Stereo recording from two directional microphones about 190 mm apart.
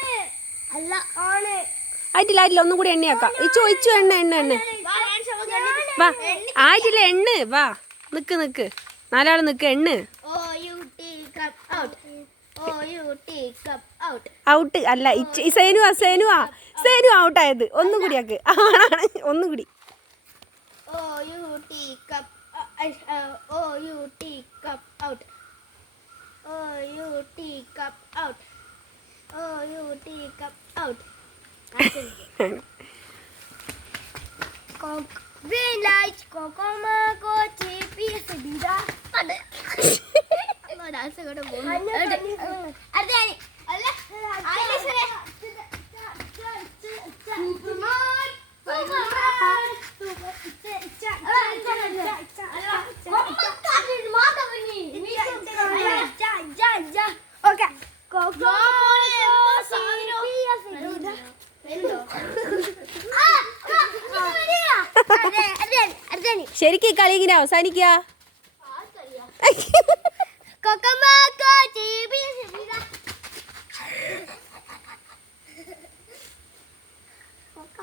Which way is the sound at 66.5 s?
30° left (ahead or behind).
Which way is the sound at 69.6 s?
20° left (ahead or behind).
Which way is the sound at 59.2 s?
25° right (ahead or behind).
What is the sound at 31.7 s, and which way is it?
Speech, 5° right (ahead or behind).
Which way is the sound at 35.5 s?
Centre (ahead or behind).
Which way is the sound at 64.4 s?
10° left (ahead or behind).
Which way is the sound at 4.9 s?
30° left (ahead or behind).